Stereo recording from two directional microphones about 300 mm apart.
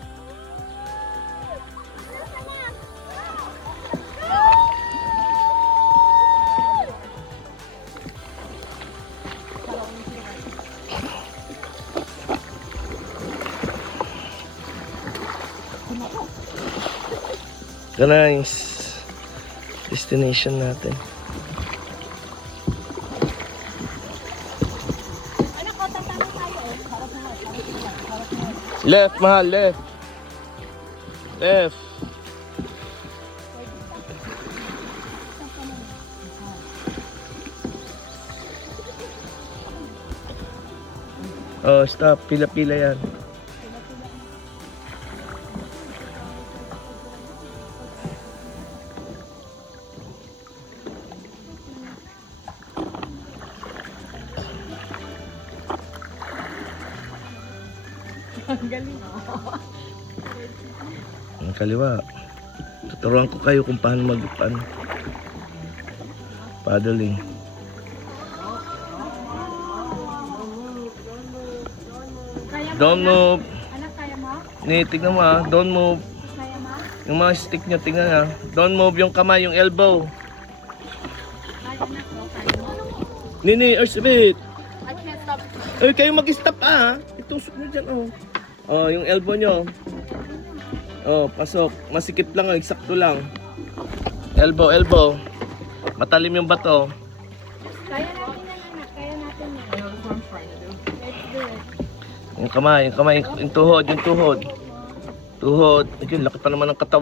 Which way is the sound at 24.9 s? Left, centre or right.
Centre.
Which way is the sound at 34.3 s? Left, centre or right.
Centre.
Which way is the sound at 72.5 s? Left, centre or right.
Centre.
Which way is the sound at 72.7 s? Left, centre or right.
Centre.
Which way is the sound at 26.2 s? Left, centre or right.
Centre.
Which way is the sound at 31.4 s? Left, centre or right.
Centre.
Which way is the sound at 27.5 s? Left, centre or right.
Centre.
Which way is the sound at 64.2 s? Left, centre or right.
Centre.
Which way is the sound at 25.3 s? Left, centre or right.
Centre.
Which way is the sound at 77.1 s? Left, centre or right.
Centre.